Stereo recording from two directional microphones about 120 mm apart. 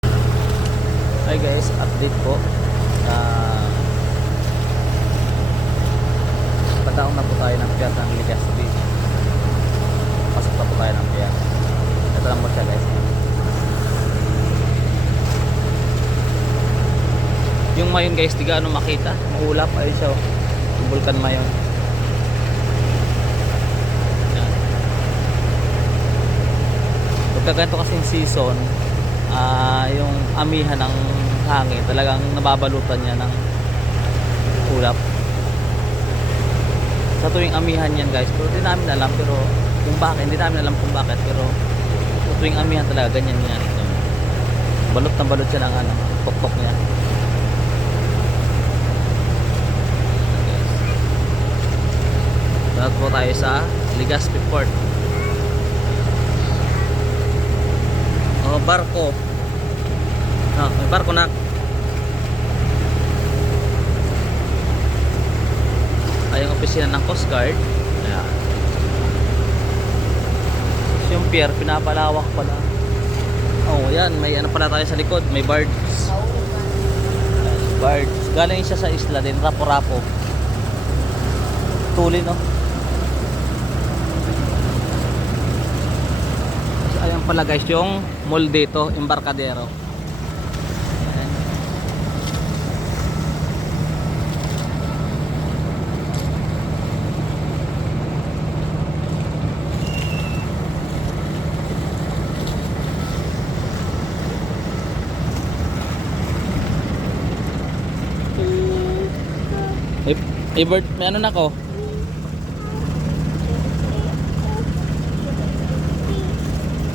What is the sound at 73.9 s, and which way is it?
Speech, 30° right (ahead or behind).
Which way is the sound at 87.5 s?
15° left (ahead or behind).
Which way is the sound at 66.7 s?
Centre (ahead or behind).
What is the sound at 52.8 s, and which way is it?
Vehicle, 5° right (ahead or behind).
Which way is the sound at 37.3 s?
15° right (ahead or behind).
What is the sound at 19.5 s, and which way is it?
Speech, 20° right (ahead or behind).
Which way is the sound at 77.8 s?
5° right (ahead or behind).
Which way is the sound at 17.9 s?
Centre (ahead or behind).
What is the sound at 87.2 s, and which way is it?
Speech, 25° left (ahead or behind).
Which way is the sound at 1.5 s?
25° right (ahead or behind).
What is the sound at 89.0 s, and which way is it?
Speech, 30° left (ahead or behind).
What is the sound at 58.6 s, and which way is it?
Speech, 35° left (ahead or behind).